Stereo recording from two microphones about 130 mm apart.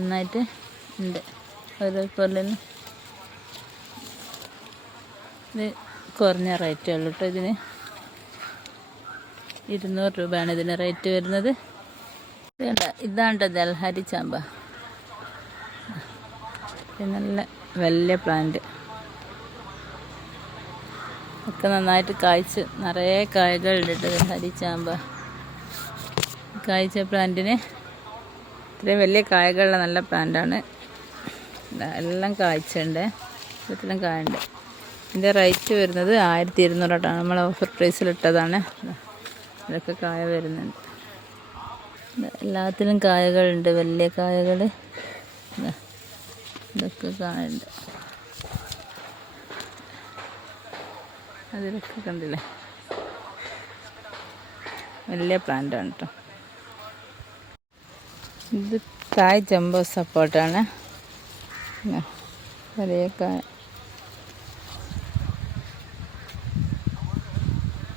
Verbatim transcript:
നന്നായിട്ട് ഉണ്ട് ഓരോ കൊല്ലനും. ഇത് കുറഞ്ഞ റേറ്റേ ഉള്ളൂ കേട്ടോ. ഇതിന് ഇരുന്നൂറ് രൂപയാണ് ഇതിന് റേറ്റ് വരുന്നത്. വേണ്ട ഇതാണ്ട് ദൽഹരി ചാമ്പ, നല്ല വലിയ പ്ലാന്റ് ഒക്കെ നന്നായിട്ട് കായ്ച്ച് നിറയെ കായകളുണ്ട്. ദൽഹരി ചാമ്പ കായ്ച്ച പ്ലാന്റിന് ഇത്രയും വലിയ കായകളുള്ള നല്ല പ്ലാന്റാണ്. എല്ലാം കായ്ച്ചുണ്ട്, വീട്ടിലും കായുണ്ട്. ഇതിൻ്റെ റേറ്റ് വരുന്നത് ആയിരത്തി ഇരുന്നൂറായിട്ടാണ്. നമ്മൾ ഓഫർ പ്രൈസിലിട്ടതാണ്. ഇതൊക്കെ കായ വരുന്നുണ്ട്. എല്ലാത്തിലും കായകളുണ്ട്, വലിയ കായകൾ. ഇതൊക്കെ കായുണ്ട്. അതിലൊക്കെ കണ്ടില്ലേ, വലിയ പ്ലാന്റാണ് കേട്ടോ. ഇത് തായ് ജംബോ സപ്പോർട്ടാണ്, വലിയ കായ.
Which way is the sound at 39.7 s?
15° right (ahead or behind).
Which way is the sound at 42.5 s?
10° right (ahead or behind).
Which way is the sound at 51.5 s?
15° right (ahead or behind).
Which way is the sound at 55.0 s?
15° right (ahead or behind).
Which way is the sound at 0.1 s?
5° right (ahead or behind).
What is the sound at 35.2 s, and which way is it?
Speech, centre (ahead or behind).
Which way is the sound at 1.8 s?
Centre (ahead or behind).